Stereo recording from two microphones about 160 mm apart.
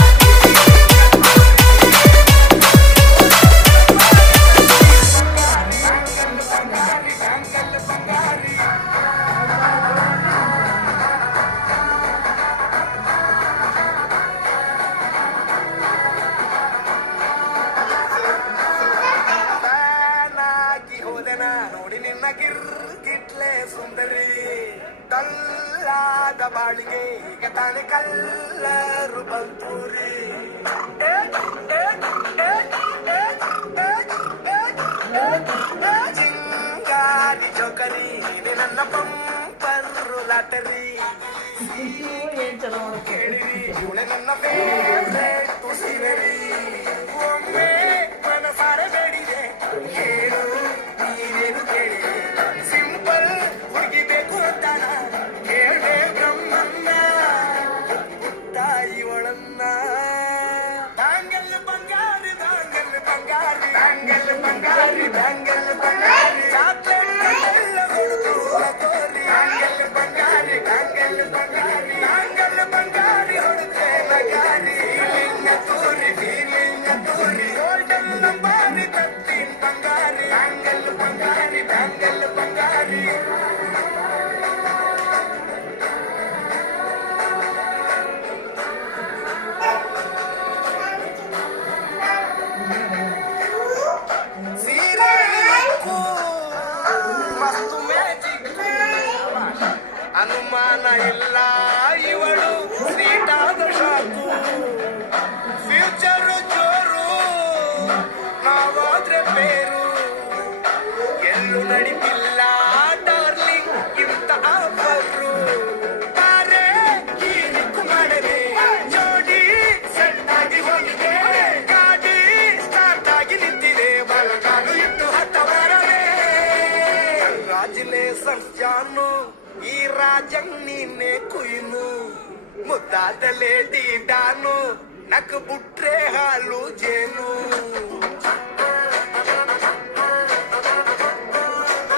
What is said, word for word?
ಬಾಳಿಗೆ ಈಗ ತಾನೆ ಕಲ್ಲರು ಬಂತೂರಿ ಚಿಂಗಾರಿ ಜೋಕರಿ ನನ್ನ ಪಂಪರು ಲಾಟರಿ ಕೇಳಿರಿ ಇವಳೆ ನನ್ನ ಫೇವ್ರೆಟ್ ತುಸಿನರಿ ಒಮ್ಮೆ ಮನಸಾರೆ ಬೇಡಿದೆ ಹೇಳು ನೀನೇನು ಕೇಳಿದೆ ಸಿಂಪಲ್ ಹುಡುಗಿ ಬೇಕು ಅಂತಾನ ಕೇಳ್ದೆ ಬ್ರಹ್ಮನ್ನ ತಾಯಿ ಒಳನ್ನ ಬ್ಯಾಂಗಲ್ ಬಂಗಾರಿ ಬ್ಯಾಂಗಲ್ ಬಂಗಾರಿ ಬ್ಯಾಂಗಲ್ ಬಂಗಾರಿ ಬ್ಯಾಂಗಲ್ ಬಂಗಾರಿ ಚಾಕ್ಲೇಟ್ ಎಲ್ಲ ಹುಡುಗು ತೋರಿ ಬ್ಯಾಂಗಲ್ ಬಂಗಾರಿ ಬ್ಯಾಂಗಲ್ ಬಂಗಾರಿ ಬ್ಯಾಂಗಲ್ ಬಂಗಾರಿ ಹುಡುಗೆ ನಗಾರಿ ಫೀಲಿಂಗ್ ತೋರಿ ಫೀಲಿಂಗ್ ತೋರಿ ಗೋಲ್ಡನ್ ನಂಬಾರಿ ಕತ್ತಿನ ಬಂಗಾರಿ ಬ್ಯಾಂಗಲ್ ಬಂಗಾರಿ ಬ್ಯಾಂಗಲ್ ಬಂಗಾರಿ ಅನುಮಾನ ಇಲ್ಲ ಇವಳು ಸೀಟಾದ ಶಾಕು ಫ್ಯೂಚರ್ ಜೋರು ನಾವಾದ್ರೆ ಬೇರು ಎಲ್ಲೂ ನಡಿಪಿಲ್ಲ ಡಾರ್ಲಿಂಗ್ ಇಂತ ಆಫರು ಬಾರೆ ಈ ನಿಕ್ಕು ಮಾಡದೆ ಜೋಡಿ ಸೆಟ್ ಆಗಿ ಹೋಗಿದೆ ಗಾಡಿ ಸ್ಟಾರ್ಟ್ ಆಗಿ ನಿಂತಿದೆ ಬಲಗಾಲು ಇಟ್ಟು ಹತ್ತ ಬರದೆ ಕಂಗ್ರಾಚುಲೇಷನ್ಸ್ ಜಾನು ಈ ರಾಜಂ ನೀನೆ ಕುಯ್ನು ಮುದ್ದಾದ ಲೇಡಿ ಡಾನು ನಕ್ ಬುಟ್ರೆ ಹಾಲು ಜೇನು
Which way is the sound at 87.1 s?
45° left (ahead or behind).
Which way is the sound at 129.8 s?
45° left (ahead or behind).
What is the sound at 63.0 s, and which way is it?
Music, 40° left (ahead or behind).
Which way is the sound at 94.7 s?
30° left (ahead or behind).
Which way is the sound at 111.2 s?
45° left (ahead or behind).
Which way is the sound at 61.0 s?
60° left (ahead or behind).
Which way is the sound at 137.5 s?
45° left (ahead or behind).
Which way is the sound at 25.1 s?
30° left (ahead or behind).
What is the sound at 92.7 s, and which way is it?
Music, 55° left (ahead or behind).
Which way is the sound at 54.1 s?
55° left (ahead or behind).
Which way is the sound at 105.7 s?
40° left (ahead or behind).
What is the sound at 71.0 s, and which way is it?
Music, 60° left (ahead or behind).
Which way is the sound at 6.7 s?
35° left (ahead or behind).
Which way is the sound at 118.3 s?
45° left (ahead or behind).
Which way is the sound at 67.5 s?
45° left (ahead or behind).